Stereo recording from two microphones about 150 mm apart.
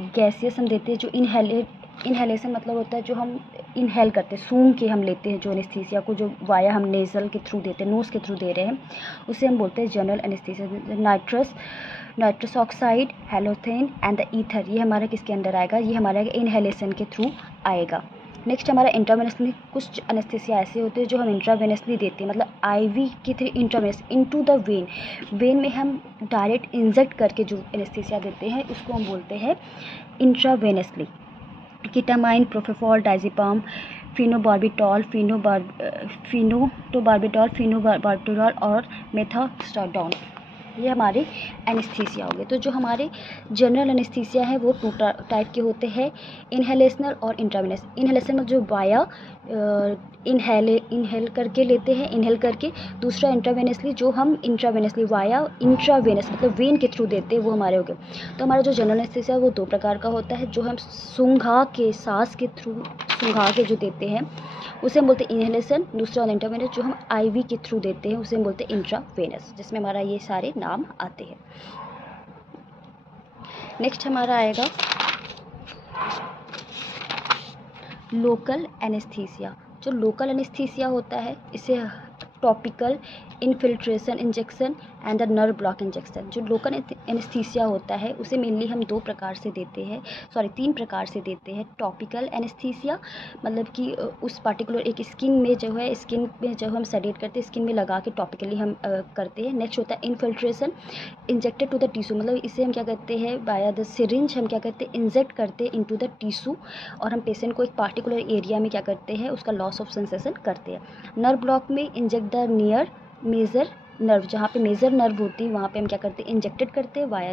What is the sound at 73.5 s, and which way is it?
A woman's voice, 10° left (ahead or behind).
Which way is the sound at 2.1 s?
5° left (ahead or behind).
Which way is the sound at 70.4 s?
5° left (ahead or behind).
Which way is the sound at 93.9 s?
5° left (ahead or behind).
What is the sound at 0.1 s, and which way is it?
A woman's voice, 15° left (ahead or behind).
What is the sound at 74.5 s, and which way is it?
Speech, 30° left (ahead or behind).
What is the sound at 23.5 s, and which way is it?
A woman's voice, 5° left (ahead or behind).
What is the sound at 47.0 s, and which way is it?
A woman's voice, 5° left (ahead or behind).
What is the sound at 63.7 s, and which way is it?
A woman's voice, centre (ahead or behind).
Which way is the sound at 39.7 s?
Centre (ahead or behind).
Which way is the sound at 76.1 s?
20° left (ahead or behind).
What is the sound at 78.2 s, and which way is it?
Speech, 5° left (ahead or behind).